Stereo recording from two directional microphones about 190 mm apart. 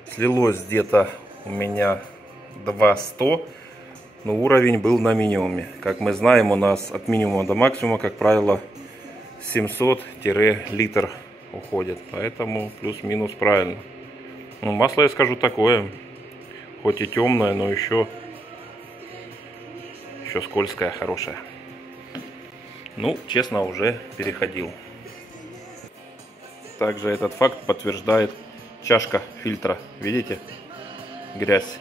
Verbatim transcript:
Слилось где-то у меня два сто, но уровень был на минимуме. Как мы знаем, у нас от минимума до максимума, как правило, семьсот литров уходит. Поэтому плюс-минус правильно. Ну, масло, я скажу, такое. Хоть и темное, но еще, еще скользкое, хорошее. Ну, честно, уже переходил. Также этот факт подтверждает чашка фильтра. Видите? Грязь.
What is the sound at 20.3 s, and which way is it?
A man's voice, 15° left (ahead or behind).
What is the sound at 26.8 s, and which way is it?
A man's voice, 15° left (ahead or behind).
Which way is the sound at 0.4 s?
15° left (ahead or behind).